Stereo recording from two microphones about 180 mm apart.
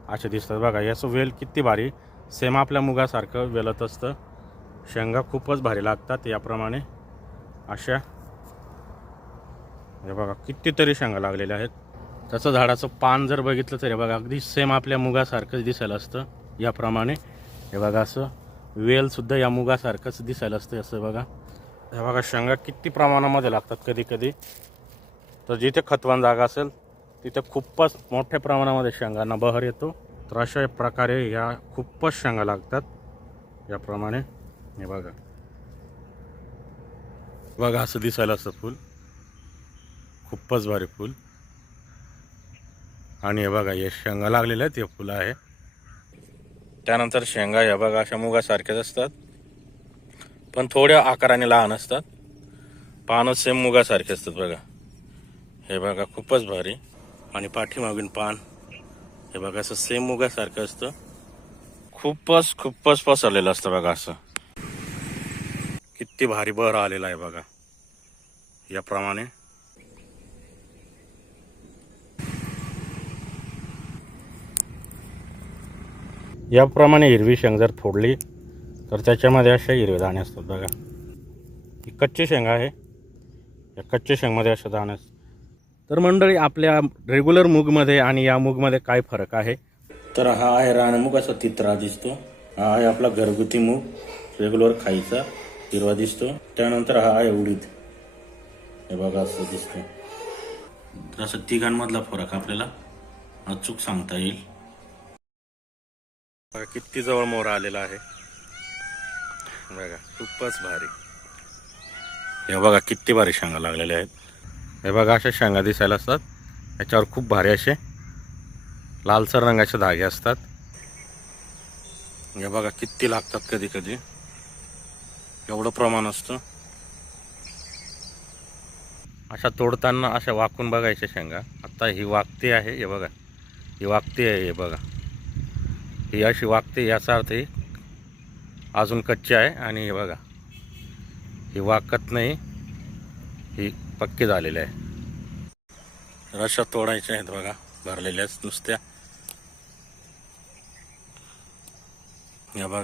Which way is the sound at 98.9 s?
20° right (ahead or behind).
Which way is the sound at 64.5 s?
55° left (ahead or behind).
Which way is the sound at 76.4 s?
5° right (ahead or behind).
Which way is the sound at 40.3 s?
5° left (ahead or behind).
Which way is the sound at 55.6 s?
Centre (ahead or behind).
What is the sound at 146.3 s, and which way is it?
Speech, centre (ahead or behind).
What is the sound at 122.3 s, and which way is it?
Speech, centre (ahead or behind).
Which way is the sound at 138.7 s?
10° right (ahead or behind).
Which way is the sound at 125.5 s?
Centre (ahead or behind).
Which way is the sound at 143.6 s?
10° right (ahead or behind).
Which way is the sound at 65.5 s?
60° left (ahead or behind).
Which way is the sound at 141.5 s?
5° right (ahead or behind).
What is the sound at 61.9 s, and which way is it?
Speech, 10° left (ahead or behind).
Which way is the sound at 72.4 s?
45° left (ahead or behind).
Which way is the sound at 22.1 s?
5° left (ahead or behind).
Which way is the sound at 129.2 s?
5° right (ahead or behind).